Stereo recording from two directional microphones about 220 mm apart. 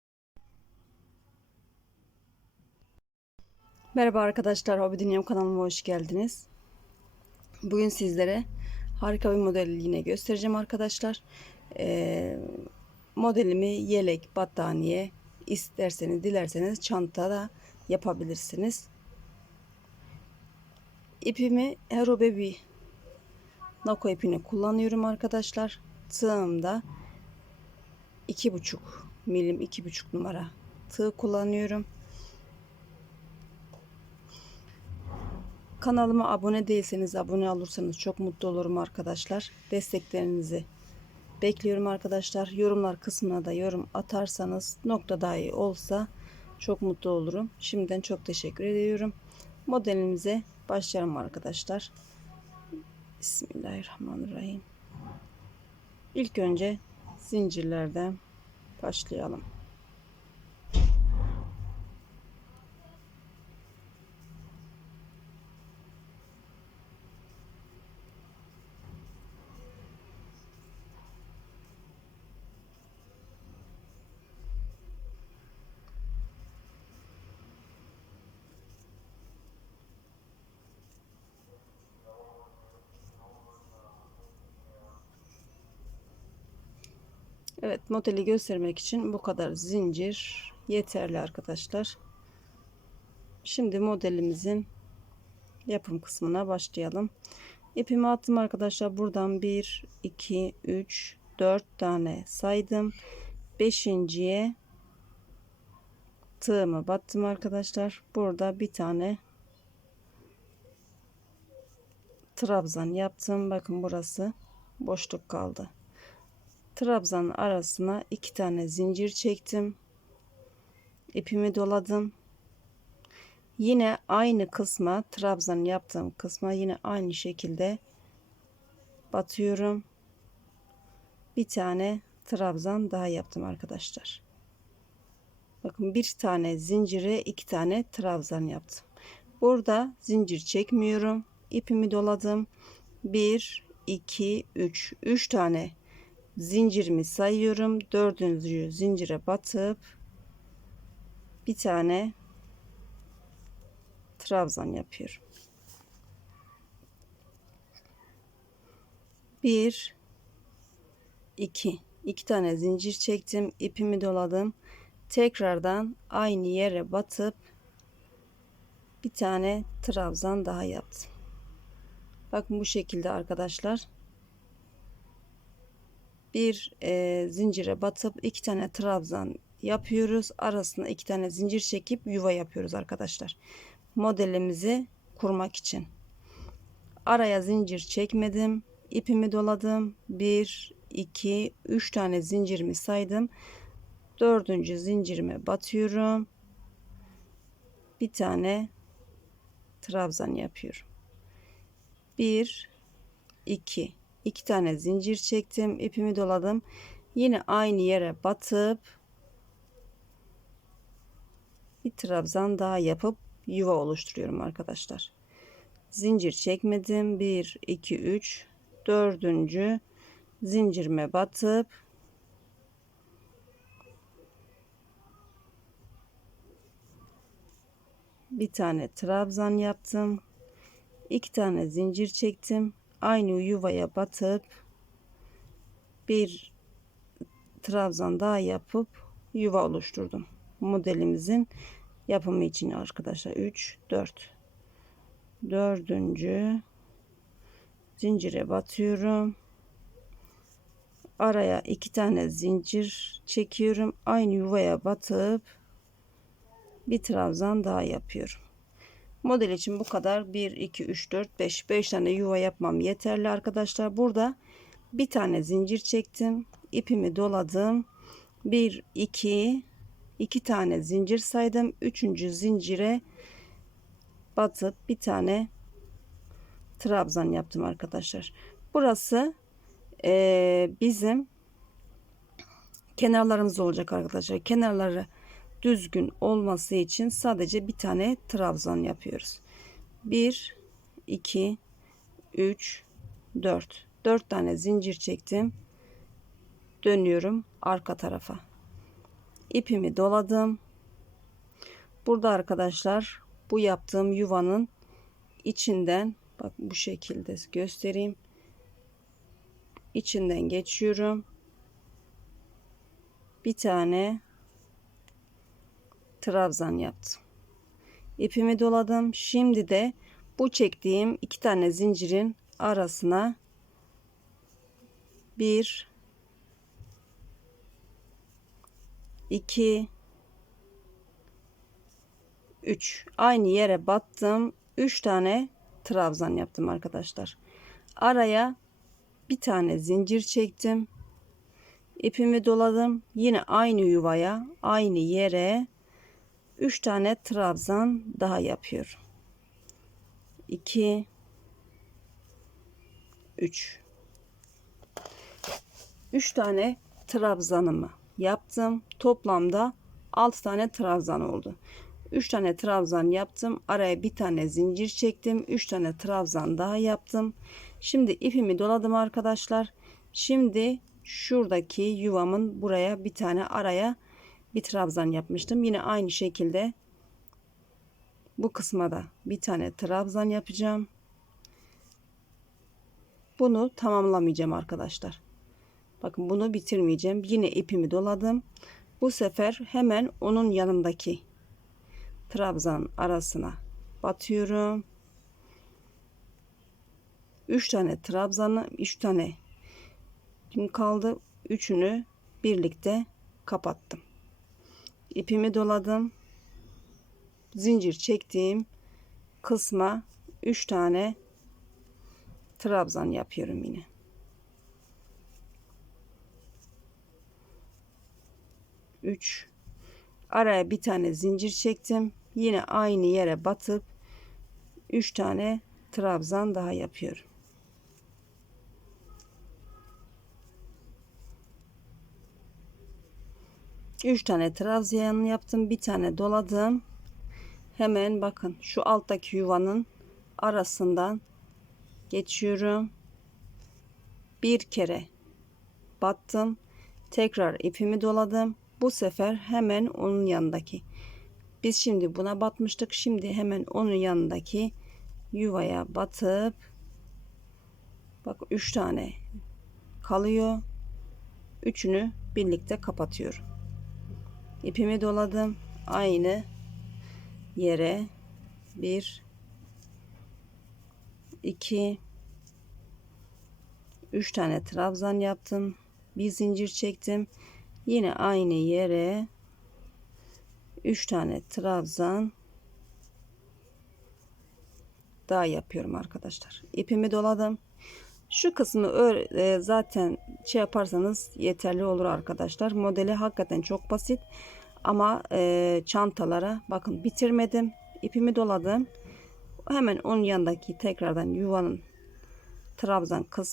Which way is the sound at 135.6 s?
Centre (ahead or behind).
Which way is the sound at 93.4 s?
5° right (ahead or behind).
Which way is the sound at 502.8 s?
5° right (ahead or behind).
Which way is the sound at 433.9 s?
5° right (ahead or behind).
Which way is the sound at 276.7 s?
5° right (ahead or behind).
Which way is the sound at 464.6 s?
5° right (ahead or behind).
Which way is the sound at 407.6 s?
Centre (ahead or behind).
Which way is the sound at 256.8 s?
10° right (ahead or behind).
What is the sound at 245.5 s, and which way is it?
Speech, 10° right (ahead or behind).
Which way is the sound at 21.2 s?
Centre (ahead or behind).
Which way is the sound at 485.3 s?
5° right (ahead or behind).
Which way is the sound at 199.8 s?
5° right (ahead or behind).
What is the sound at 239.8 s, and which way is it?
Speech, 10° right (ahead or behind).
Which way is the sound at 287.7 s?
10° right (ahead or behind).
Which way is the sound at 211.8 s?
5° right (ahead or behind).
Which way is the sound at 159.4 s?
Centre (ahead or behind).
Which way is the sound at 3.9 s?
Centre (ahead or behind).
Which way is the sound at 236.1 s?
5° right (ahead or behind).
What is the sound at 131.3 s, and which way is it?
Speech, 5° right (ahead or behind).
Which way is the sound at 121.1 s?
5° right (ahead or behind).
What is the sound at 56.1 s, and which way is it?
Speech, 5° right (ahead or behind).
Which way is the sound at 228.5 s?
5° right (ahead or behind).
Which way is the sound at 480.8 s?
Centre (ahead or behind).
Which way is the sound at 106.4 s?
5° right (ahead or behind).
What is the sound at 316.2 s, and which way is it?
A woman's voice, 5° right (ahead or behind).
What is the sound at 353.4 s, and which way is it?
Speech, 5° right (ahead or behind).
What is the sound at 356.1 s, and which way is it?
Speech, 10° right (ahead or behind).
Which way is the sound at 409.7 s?
Centre (ahead or behind).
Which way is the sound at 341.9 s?
10° right (ahead or behind).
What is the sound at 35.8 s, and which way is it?
Speech, centre (ahead or behind).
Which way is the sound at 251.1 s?
5° right (ahead or behind).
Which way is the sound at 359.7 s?
Centre (ahead or behind).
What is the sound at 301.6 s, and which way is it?
Speech, 10° right (ahead or behind).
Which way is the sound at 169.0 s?
5° right (ahead or behind).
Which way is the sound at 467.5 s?
5° right (ahead or behind).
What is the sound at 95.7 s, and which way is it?
Speech, 5° right (ahead or behind).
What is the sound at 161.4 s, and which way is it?
Speech, 5° right (ahead or behind).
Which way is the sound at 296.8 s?
5° right (ahead or behind).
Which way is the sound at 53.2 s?
5° right (ahead or behind).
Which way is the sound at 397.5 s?
Centre (ahead or behind).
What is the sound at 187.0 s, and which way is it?
Speech, 5° right (ahead or behind).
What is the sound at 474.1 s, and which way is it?
Speech, centre (ahead or behind).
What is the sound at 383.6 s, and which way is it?
Speech, centre (ahead or behind).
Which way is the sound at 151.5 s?
5° right (ahead or behind).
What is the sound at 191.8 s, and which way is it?
A woman's voice, centre (ahead or behind).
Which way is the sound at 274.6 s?
5° right (ahead or behind).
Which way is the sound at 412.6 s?
5° right (ahead or behind).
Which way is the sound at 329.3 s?
5° right (ahead or behind).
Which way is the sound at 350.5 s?
5° right (ahead or behind).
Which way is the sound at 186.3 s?
Centre (ahead or behind).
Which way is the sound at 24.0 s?
Centre (ahead or behind).